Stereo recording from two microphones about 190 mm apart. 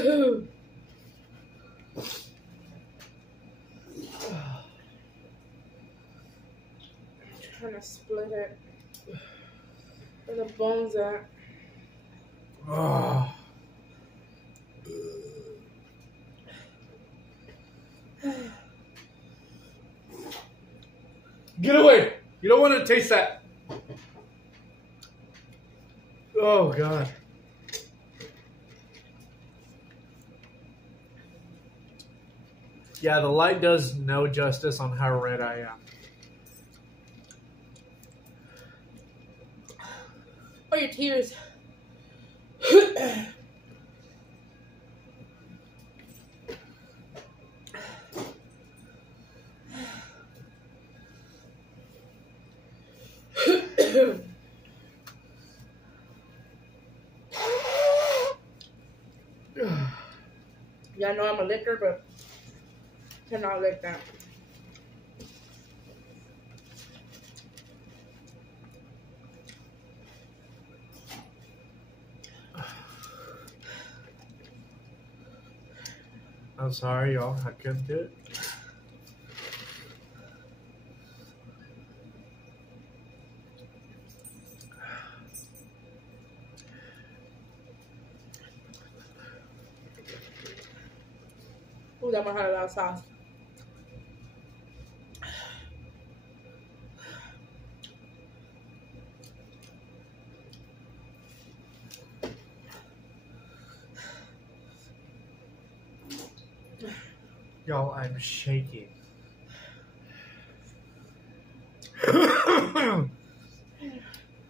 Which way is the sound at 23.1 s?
15° left (ahead or behind).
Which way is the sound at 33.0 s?
10° left (ahead or behind).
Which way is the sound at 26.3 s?
15° left (ahead or behind).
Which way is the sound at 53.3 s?
25° right (ahead or behind).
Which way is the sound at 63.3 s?
15° right (ahead or behind).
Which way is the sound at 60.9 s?
15° right (ahead or behind).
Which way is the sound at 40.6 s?
25° right (ahead or behind).